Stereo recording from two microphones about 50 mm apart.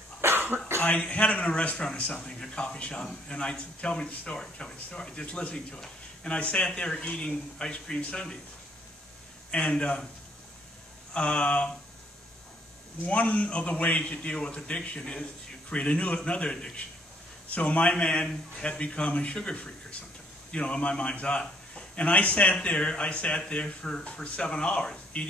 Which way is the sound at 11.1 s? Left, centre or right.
Left.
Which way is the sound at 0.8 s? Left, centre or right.
Left.